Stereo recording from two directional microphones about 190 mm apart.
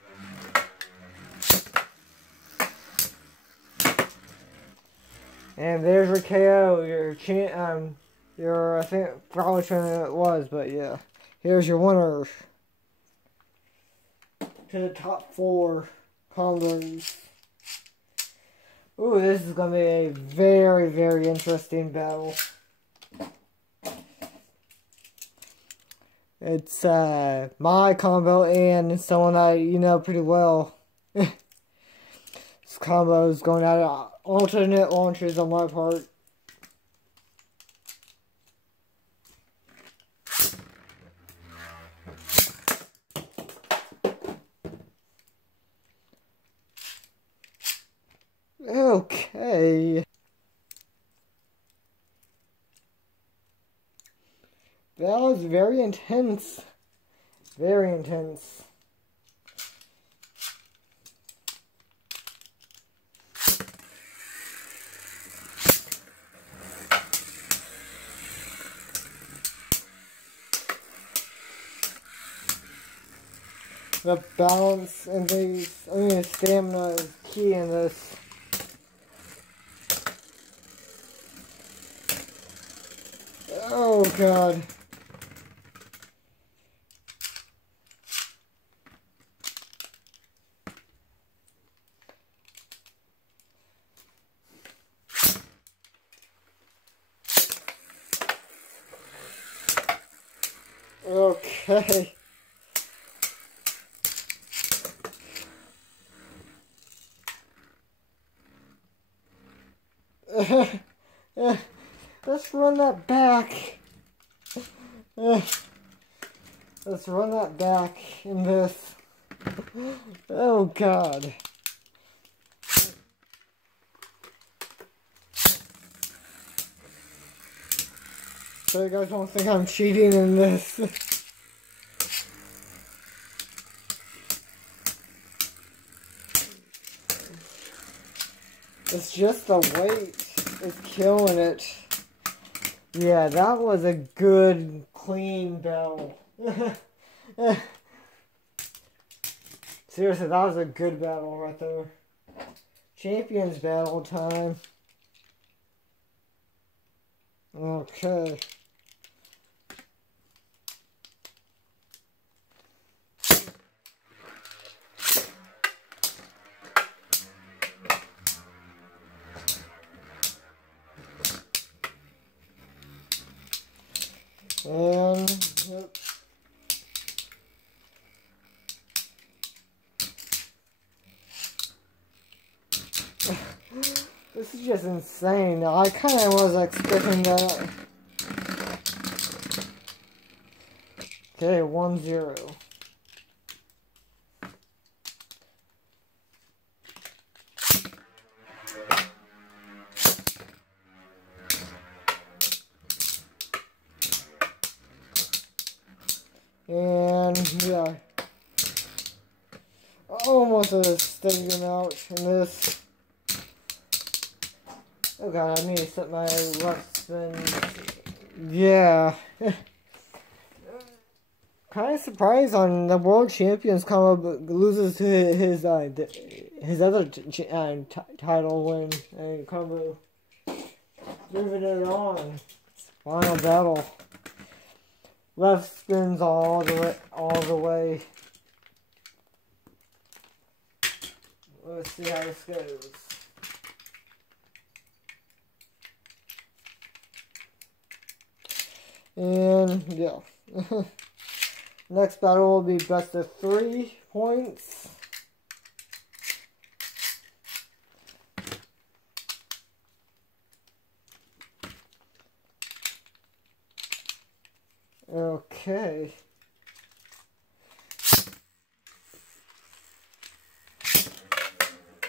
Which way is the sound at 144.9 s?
35° left (ahead or behind).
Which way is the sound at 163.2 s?
Centre (ahead or behind).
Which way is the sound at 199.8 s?
Centre (ahead or behind).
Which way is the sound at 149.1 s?
5° right (ahead or behind).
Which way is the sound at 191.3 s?
20° left (ahead or behind).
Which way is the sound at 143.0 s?
20° left (ahead or behind).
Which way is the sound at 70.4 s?
Centre (ahead or behind).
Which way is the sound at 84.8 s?
Centre (ahead or behind).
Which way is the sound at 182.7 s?
Centre (ahead or behind).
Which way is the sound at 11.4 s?
25° left (ahead or behind).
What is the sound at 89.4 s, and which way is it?
Crushing, 25° left (ahead or behind).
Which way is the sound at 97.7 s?
5° right (ahead or behind).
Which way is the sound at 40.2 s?
Centre (ahead or behind).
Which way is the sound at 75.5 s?
45° left (ahead or behind).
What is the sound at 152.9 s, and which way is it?
Speech, 35° left (ahead or behind).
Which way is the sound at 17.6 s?
40° left (ahead or behind).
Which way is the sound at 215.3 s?
30° left (ahead or behind).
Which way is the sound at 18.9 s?
30° left (ahead or behind).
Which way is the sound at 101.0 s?
30° left (ahead or behind).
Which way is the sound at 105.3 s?
45° left (ahead or behind).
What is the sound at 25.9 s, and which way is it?
Speech, 25° left (ahead or behind).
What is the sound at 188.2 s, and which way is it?
Dog, centre (ahead or behind).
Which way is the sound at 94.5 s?
20° left (ahead or behind).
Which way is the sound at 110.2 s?
30° left (ahead or behind).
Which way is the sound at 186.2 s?
35° left (ahead or behind).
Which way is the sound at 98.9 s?
5° left (ahead or behind).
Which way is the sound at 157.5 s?
30° left (ahead or behind).